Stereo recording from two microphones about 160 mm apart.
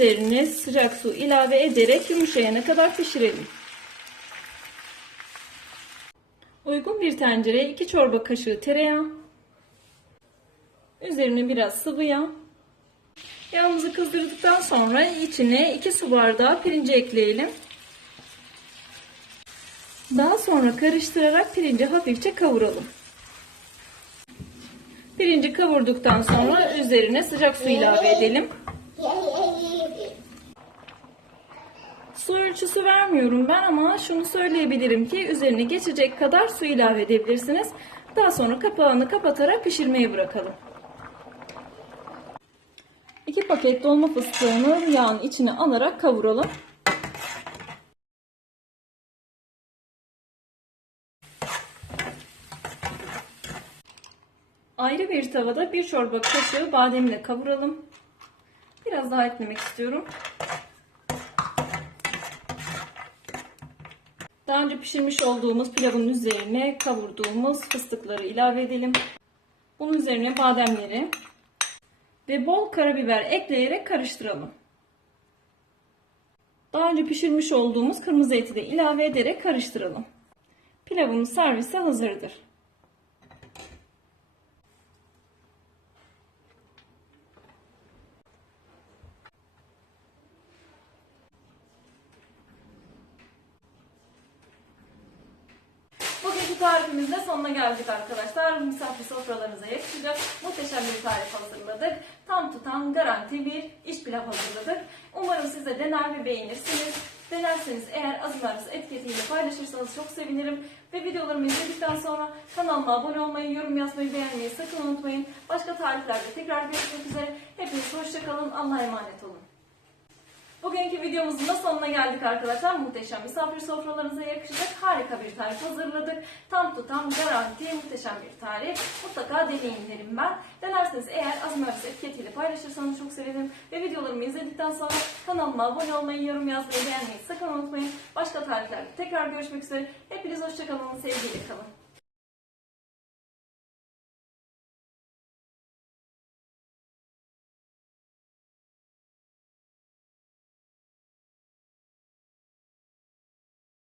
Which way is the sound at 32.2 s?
50° right (ahead or behind).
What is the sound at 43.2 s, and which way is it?
Speech, 30° right (ahead or behind).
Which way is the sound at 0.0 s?
50° right (ahead or behind).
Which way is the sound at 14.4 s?
65° right (ahead or behind).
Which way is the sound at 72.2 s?
55° right (ahead or behind).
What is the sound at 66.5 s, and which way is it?
A woman's voice, 40° right (ahead or behind).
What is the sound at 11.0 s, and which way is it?
A woman's voice, 40° right (ahead or behind).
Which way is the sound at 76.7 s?
50° right (ahead or behind).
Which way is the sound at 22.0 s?
60° right (ahead or behind).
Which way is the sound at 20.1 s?
60° right (ahead or behind).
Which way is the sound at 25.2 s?
65° right (ahead or behind).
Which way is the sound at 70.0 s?
40° right (ahead or behind).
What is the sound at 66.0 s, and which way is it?
Cutlery, 40° right (ahead or behind).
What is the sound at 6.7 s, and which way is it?
Speech, 45° right (ahead or behind).